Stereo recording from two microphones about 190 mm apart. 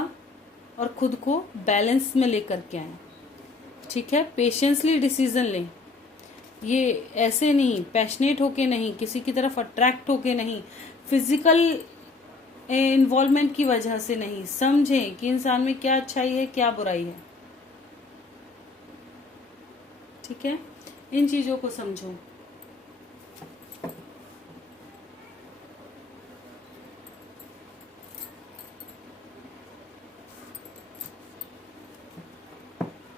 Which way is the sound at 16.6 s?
40° left (ahead or behind).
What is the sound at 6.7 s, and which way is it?
A woman's voice, 40° left (ahead or behind).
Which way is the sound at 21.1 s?
40° left (ahead or behind).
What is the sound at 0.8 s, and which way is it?
A woman's voice, 40° left (ahead or behind).